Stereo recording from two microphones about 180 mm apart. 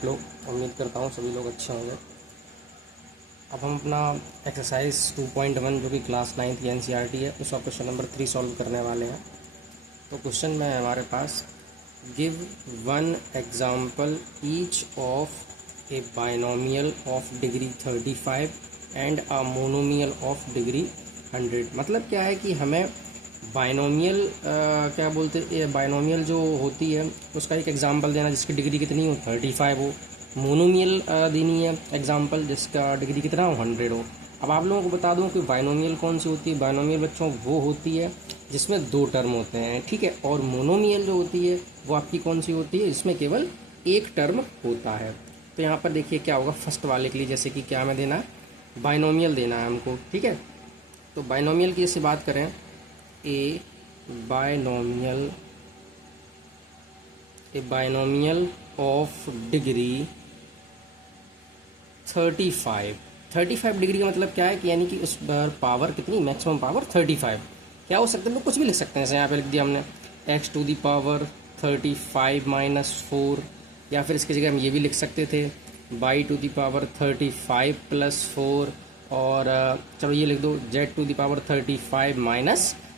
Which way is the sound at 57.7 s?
40° right (ahead or behind).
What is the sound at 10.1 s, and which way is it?
Speech, 40° right (ahead or behind).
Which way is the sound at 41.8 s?
40° right (ahead or behind).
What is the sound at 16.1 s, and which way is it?
Speech, 40° right (ahead or behind).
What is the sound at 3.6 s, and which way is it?
Speech, 40° right (ahead or behind).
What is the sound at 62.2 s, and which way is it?
Speech, 40° right (ahead or behind).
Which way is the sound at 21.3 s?
40° right (ahead or behind).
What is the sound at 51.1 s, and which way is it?
Speech, 40° right (ahead or behind).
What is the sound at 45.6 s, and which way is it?
Speech, 45° right (ahead or behind).